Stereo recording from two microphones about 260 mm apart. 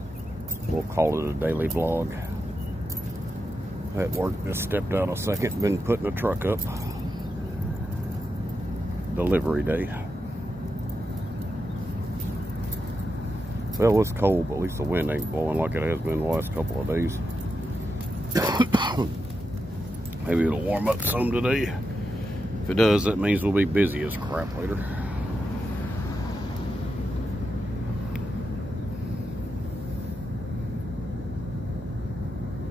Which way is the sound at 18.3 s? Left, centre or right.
Centre.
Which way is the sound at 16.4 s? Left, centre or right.
Centre.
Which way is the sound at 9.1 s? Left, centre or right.
Centre.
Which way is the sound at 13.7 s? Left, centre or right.
Centre.